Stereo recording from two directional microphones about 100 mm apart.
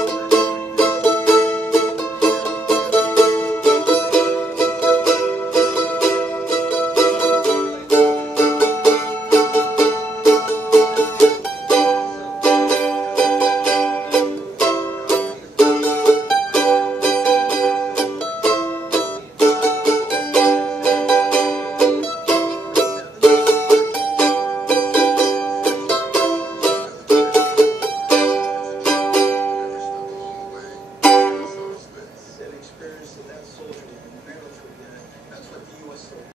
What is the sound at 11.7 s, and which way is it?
Music, 10° left (ahead or behind).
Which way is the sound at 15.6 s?
20° left (ahead or behind).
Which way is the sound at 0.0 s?
15° left (ahead or behind).